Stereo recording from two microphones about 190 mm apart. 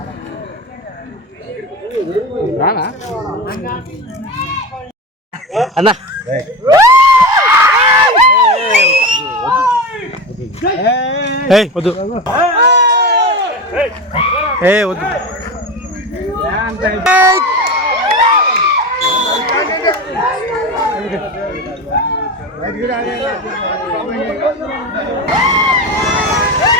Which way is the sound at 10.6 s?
60° left (ahead or behind).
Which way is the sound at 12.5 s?
60° right (ahead or behind).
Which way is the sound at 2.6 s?
55° left (ahead or behind).